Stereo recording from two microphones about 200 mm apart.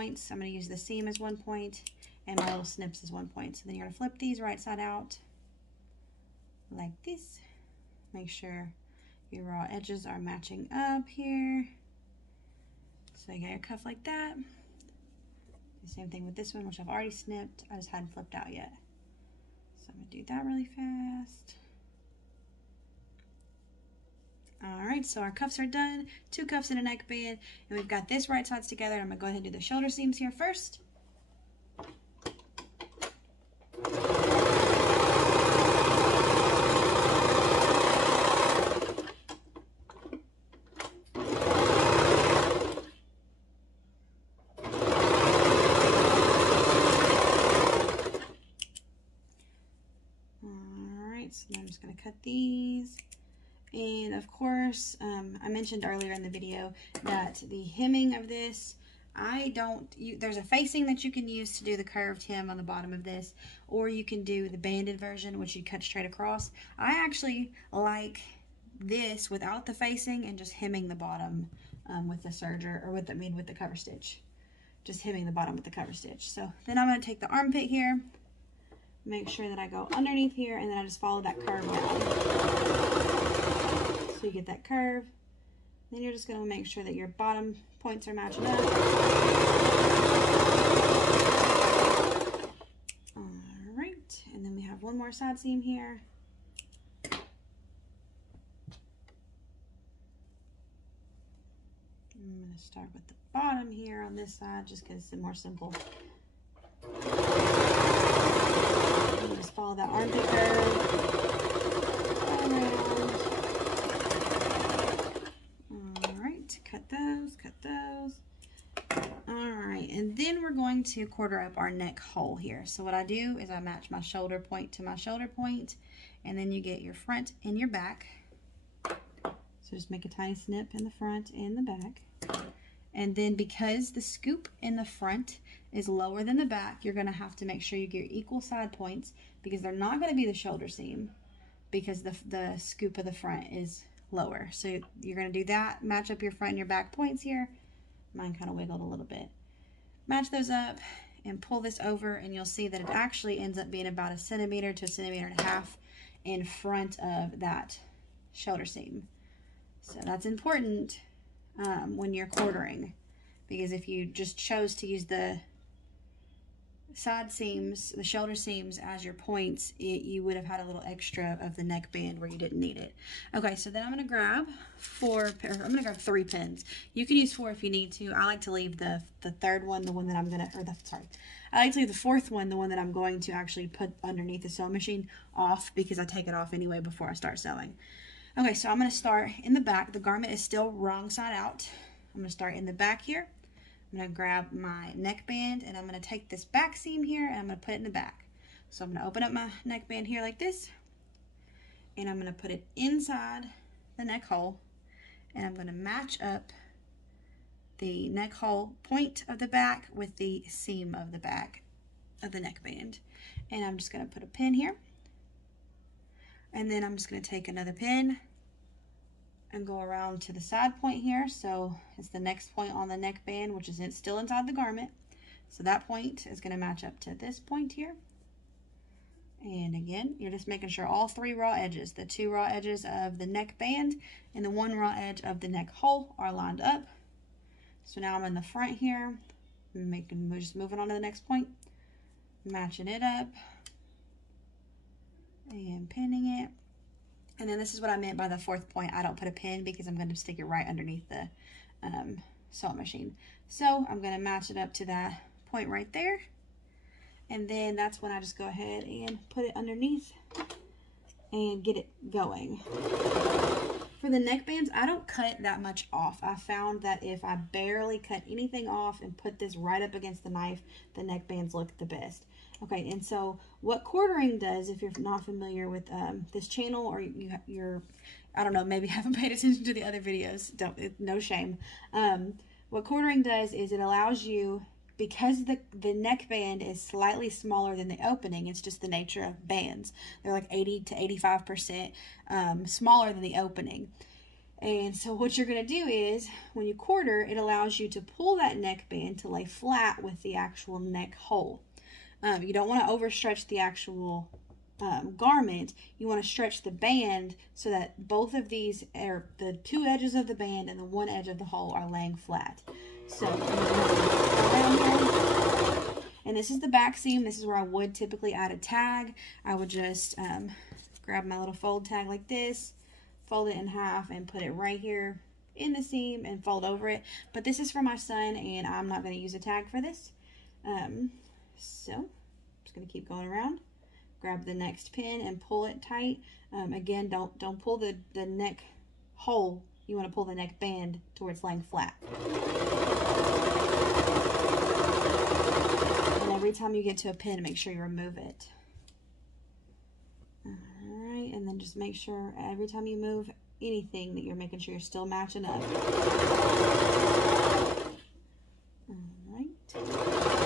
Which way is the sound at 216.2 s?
50° left (ahead or behind).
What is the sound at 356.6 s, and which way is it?
Vehicle, 5° left (ahead or behind).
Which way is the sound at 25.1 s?
50° left (ahead or behind).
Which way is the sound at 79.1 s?
35° left (ahead or behind).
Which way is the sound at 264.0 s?
35° left (ahead or behind).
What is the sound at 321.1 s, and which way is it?
Speech, 45° left (ahead or behind).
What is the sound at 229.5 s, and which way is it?
Speech, 50° left (ahead or behind).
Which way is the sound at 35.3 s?
5° left (ahead or behind).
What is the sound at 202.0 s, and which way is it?
Speech, 50° left (ahead or behind).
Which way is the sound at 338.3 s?
40° left (ahead or behind).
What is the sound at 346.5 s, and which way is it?
A woman's voice, 35° left (ahead or behind).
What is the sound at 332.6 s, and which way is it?
Speech, 40° left (ahead or behind).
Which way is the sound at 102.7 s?
45° left (ahead or behind).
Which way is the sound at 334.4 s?
40° left (ahead or behind).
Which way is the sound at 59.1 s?
55° left (ahead or behind).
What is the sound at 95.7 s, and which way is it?
Speech, 45° left (ahead or behind).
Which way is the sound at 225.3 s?
45° left (ahead or behind).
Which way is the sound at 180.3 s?
35° left (ahead or behind).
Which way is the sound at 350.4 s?
40° left (ahead or behind).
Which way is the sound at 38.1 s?
5° left (ahead or behind).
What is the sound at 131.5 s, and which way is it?
Speech, 45° left (ahead or behind).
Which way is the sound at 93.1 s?
40° left (ahead or behind).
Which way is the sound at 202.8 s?
50° left (ahead or behind).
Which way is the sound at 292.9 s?
45° left (ahead or behind).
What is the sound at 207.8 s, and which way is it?
Speech, 55° left (ahead or behind).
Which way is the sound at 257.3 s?
50° left (ahead or behind).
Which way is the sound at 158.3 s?
45° left (ahead or behind).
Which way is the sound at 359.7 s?
5° left (ahead or behind).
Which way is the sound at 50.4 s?
45° left (ahead or behind).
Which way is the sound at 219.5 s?
50° left (ahead or behind).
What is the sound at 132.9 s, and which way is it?
Speech, 50° left (ahead or behind).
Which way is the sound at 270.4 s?
40° left (ahead or behind).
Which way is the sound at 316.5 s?
40° left (ahead or behind).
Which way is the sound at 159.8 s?
45° left (ahead or behind).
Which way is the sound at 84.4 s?
40° left (ahead or behind).